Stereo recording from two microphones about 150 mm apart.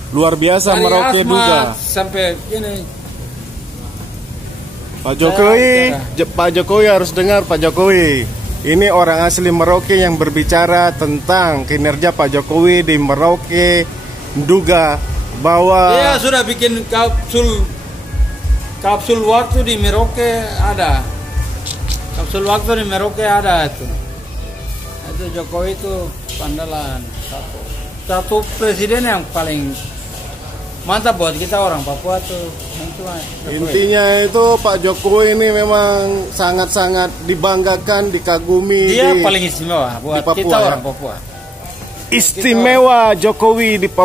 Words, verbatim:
Luar biasa dari Merauke juga. Sampai ini. Pak Jokowi, Pak Jokowi harus dengar Pak Jokowi. Ini orang asli Merauke yang berbicara tentang kinerja Pak Jokowi di Merauke, Nduga bahwa dia sudah bikin kapsul kapsul waktu di Merauke ada. Kapsul waktu di Merauke ada itu. Itu Jokowi itu pandalan satu. Satu presiden yang paling mantap buat kita orang Papua tuh. Intinya itu Pak Jokowi ini memang sangat-sangat dibanggakan, dikagumi. Dia di, paling istimewa buat kita orang Papua. Istimewa Jokowi di Papua.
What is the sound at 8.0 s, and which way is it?
Speech, 25° right (ahead or behind).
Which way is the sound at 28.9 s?
15° left (ahead or behind).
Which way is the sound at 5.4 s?
20° right (ahead or behind).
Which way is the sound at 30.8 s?
5° left (ahead or behind).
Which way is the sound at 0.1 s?
35° right (ahead or behind).